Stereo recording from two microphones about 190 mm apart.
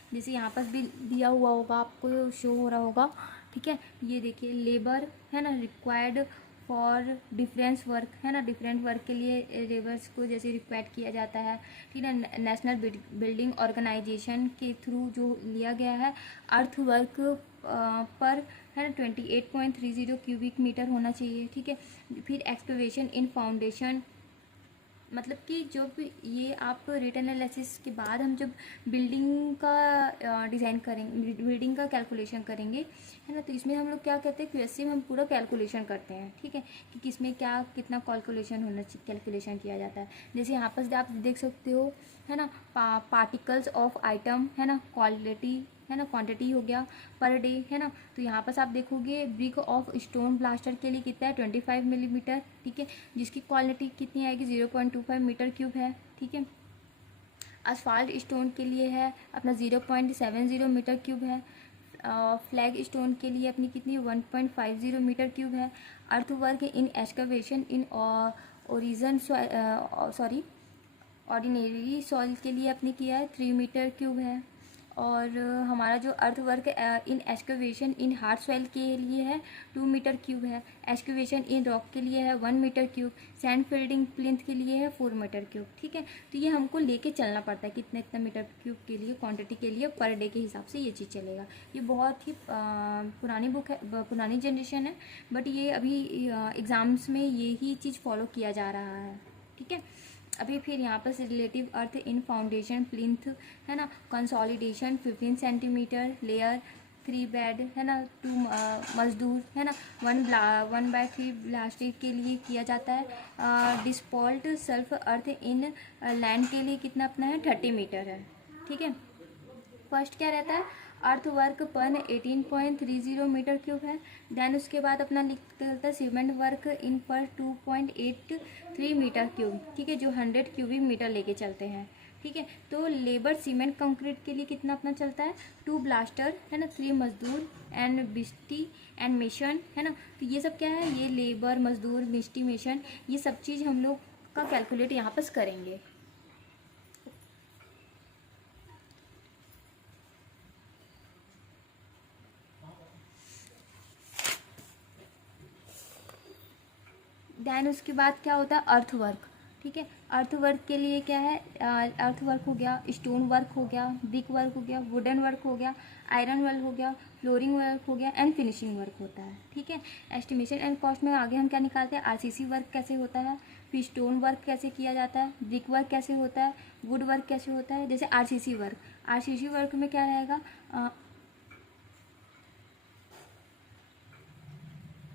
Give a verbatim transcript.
जैसे यहाँ पर भी दिया हुआ होगा, आपको शो हो रहा होगा, ठीक है। ये देखिए लेबर है ना, रिक्वायर्ड फॉर डिफरेंस वर्क है ना, डिफरेंट वर्क के लिए लेबर्स को जैसे रिक्वायर्ड किया जाता है, ठीक है। नेशनल बिल्डिंग ऑर्गेनाइजेशन के थ्रू जो लिया गया है, अर्थ वर्क पर है ना twenty eight point three zero cubic metre होना चाहिए, ठीक है। फिर एक्सकवेशन इन फाउंडेशन, मतलब कि जब ये आप रिटर्न एनालिसिस के बाद हम जब बिल्डिंग का डिज़ाइन करेंगे, बिल्डिंग का कैलकुलेशन करेंगे है ना, तो इसमें हम लोग क्या कहते हैं, क्यूएससी में हम पूरा कैलकुलेशन करते हैं, ठीक है, कि किसमें क्या कितना कैलकुलेशन होना चाहिए, कैलकुलेशन किया जाता है। जैसे यहाँ पर आप देख सकते हो है ना, पा, पार्टिकल्स ऑफ आइटम है ना, क्वालिटी है ना, क्वांटिटी हो गया पर डे है ना। तो यहाँ पर आप देखोगे ब्रिक ऑफ स्टोन प्लास्टर के लिए कितना है, ट्वेंटी फाइव मिलीमीटर, ठीक है, जिसकी क्वालिटी कितनी आएगी, zero point two five metre cube है, ठीक है। असफाल्ट स्टोन के लिए है अपना zero point seven zero metre cube है। फ्लैग स्टोन के लिए अपनी कितनी one point five zero metre cube है। अर्थ work in excavation in origin sorry ordinary soil के लिए अपनी किया है थ्री मीटर क्यूब है। और हमारा जो अर्थ work in excavation in hard soil के लिए है टू मीटर क्यूब है। एक्सकवेशन इन रॉक के लिए है one metre cube. Sand fielding plinth के लिए है फोर मीटर क्यूब, ठीक है। तो ये हमको लेके चलना पड़ता है कितना इतना मीटर क्यूब के लिए, क्वांटिटी के लिए पर डे के हिसाब से ये चीज़ चलेगा। ये बहुत ही पुरानी बुक है, पुरानी जनरेशन है, बट ये अभी एग्ज़ाम्स में ये ही चीज़ फॉलो किया जा रहा है, ठीक है। अभी फिर यहाँ पर रिलेटिव अर्थ इन फाउंडेशन प्लिंथ है ना, consolidation fifteen centimetre, layer three bed है ना, टू मजदूर है ना, one blah one by three ब्लास्टिक के लिए किया जाता है। डिस्पॉल्ट सेल्फ अर्थ इन लैंड के लिए कितना अपना है, थर्टी मीटर है, ठीक है। फर्स्ट क्या रहता है, अर्थ वर्क पर eighteen point three zero metre cube है। देन उसके बाद अपना लिखते है सीमेंट वर्क इन पर two point eight three metre cube, ठीक है, जो हंड्रेड क्यूबिक मीटर लेके चलते हैं, ठीक है। तो लेबर सीमेंट कंक्रीट के लिए कितना अपना चलता है, टू ब्लास्टर है ना, थ्री मजदूर एंड मिस्टी एंड मेशन है ना। तो ये सब क्या है, ये लेबर मजदूर मिस्टी मेशन ये सब चीज़ हम लोग का कैलकुलेट यहाँ पर करेंगे। दैन उसके बाद क्या होता है, अर्थ वर्क, ठीक है। अर्थ वर्क के लिए क्या है, अर्थ वर्क हो गया, स्टोन वर्क हो गया, ब्रिक वर्क हो गया, वुडन वर्क हो गया, आयरन वर्क हो गया, फ्लोरिंग वर्क हो गया एंड फिनिशिंग वर्क होता है, ठीक है। एस्टिमेशन एंड कॉस्ट में आगे हम क्या निकालते हैं, आरसीसी वर्क कैसे होता है, फिर स्टोन वर्क कैसे किया जाता है, ब्रिक वर्क कैसे होता है, वुड वर्क कैसे होता है। जैसे आरसीसी वर्क, आरसीसी वर्क में क्या रहेगा,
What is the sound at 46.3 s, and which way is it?
A woman's voice, 60° left (ahead or behind).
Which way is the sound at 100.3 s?
60° left (ahead or behind).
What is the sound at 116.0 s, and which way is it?
A woman's voice, 60° left (ahead or behind).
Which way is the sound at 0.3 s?
60° left (ahead or behind).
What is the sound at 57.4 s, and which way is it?
A woman's voice, 60° left (ahead or behind).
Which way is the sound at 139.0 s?
55° left (ahead or behind).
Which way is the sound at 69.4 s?
60° left (ahead or behind).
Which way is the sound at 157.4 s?
55° left (ahead or behind).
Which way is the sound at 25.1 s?
60° left (ahead or behind).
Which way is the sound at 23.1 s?
55° left (ahead or behind).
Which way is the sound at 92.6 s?
60° left (ahead or behind).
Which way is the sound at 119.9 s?
55° left (ahead or behind).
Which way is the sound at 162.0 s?
55° left (ahead or behind).